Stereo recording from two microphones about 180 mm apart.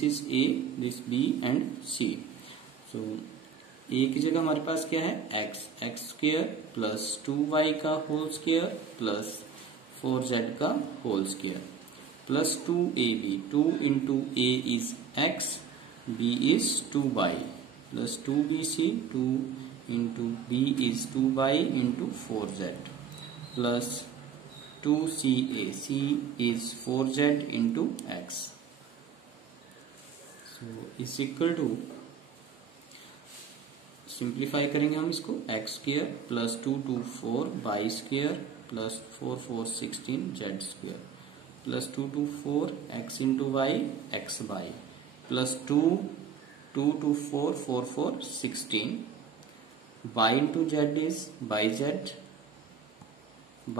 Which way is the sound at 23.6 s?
30° left (ahead or behind).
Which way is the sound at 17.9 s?
25° left (ahead or behind).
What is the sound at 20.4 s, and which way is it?
Speech, 25° left (ahead or behind).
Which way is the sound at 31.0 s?
30° left (ahead or behind).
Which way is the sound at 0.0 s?
30° left (ahead or behind).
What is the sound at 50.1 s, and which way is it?
Speech, 20° left (ahead or behind).